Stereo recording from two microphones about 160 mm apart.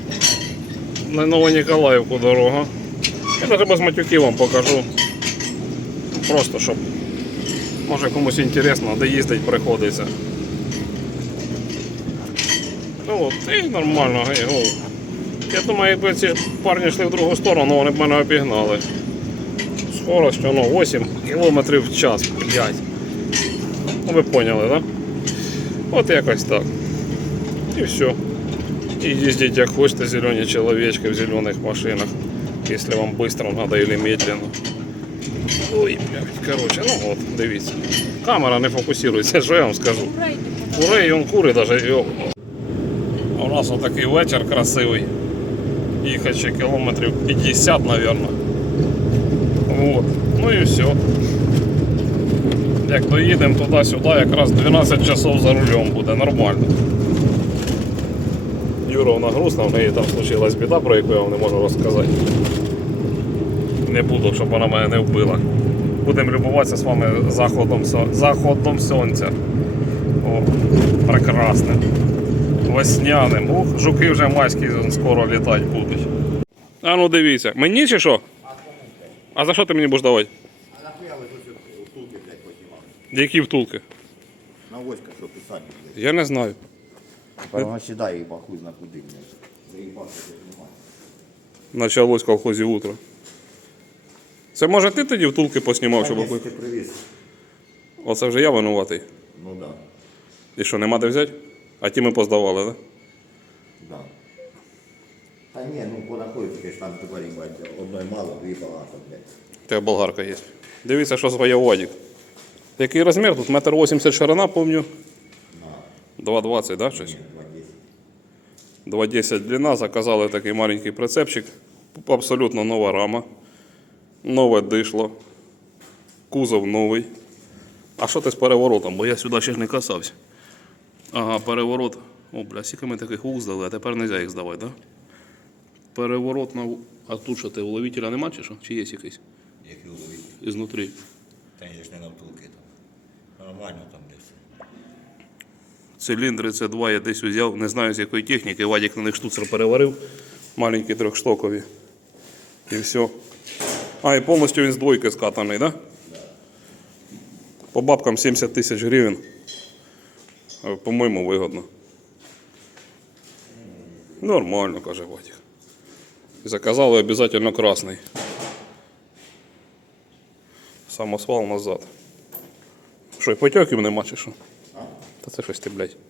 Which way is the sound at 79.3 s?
10° right (ahead or behind).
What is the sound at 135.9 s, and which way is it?
A man's voice, 15° right (ahead or behind).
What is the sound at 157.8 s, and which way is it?
A man's voice, 5° right (ahead or behind).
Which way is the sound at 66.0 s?
5° right (ahead or behind).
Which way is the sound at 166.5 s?
25° right (ahead or behind).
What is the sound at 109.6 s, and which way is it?
A man's voice, 10° right (ahead or behind).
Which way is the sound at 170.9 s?
10° right (ahead or behind).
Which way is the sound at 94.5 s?
20° right (ahead or behind).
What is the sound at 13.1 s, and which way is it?
Speech, centre (ahead or behind).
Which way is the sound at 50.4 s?
5° right (ahead or behind).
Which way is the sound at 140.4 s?
45° right (ahead or behind).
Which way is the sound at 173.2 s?
25° right (ahead or behind).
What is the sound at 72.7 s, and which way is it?
Speech, 10° right (ahead or behind).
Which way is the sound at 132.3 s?
Centre (ahead or behind).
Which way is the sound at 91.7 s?
15° right (ahead or behind).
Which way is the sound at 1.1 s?
5° left (ahead or behind).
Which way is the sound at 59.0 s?
20° left (ahead or behind).